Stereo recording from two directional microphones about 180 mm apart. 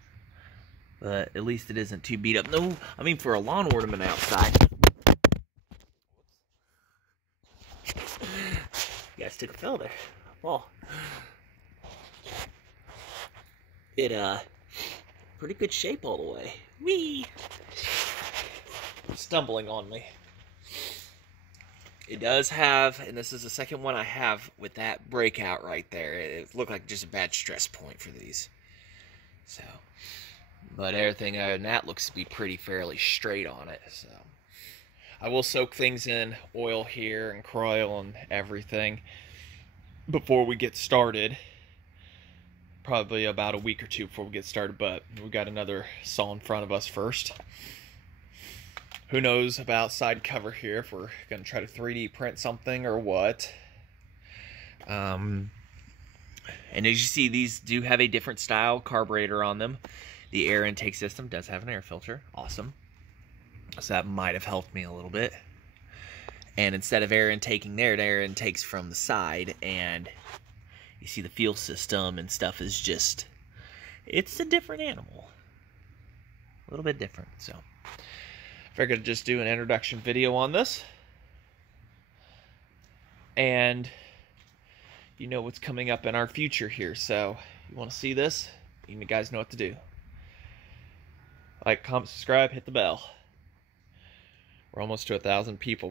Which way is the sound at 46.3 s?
10° right (ahead or behind).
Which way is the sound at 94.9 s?
Centre (ahead or behind).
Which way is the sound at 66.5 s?
10° right (ahead or behind).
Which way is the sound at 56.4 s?
5° right (ahead or behind).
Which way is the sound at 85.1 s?
5° right (ahead or behind).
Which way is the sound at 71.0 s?
5° right (ahead or behind).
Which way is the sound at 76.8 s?
5° right (ahead or behind).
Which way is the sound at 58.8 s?
30° right (ahead or behind).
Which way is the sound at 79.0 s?
5° left (ahead or behind).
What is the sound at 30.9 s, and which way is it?
Speech, centre (ahead or behind).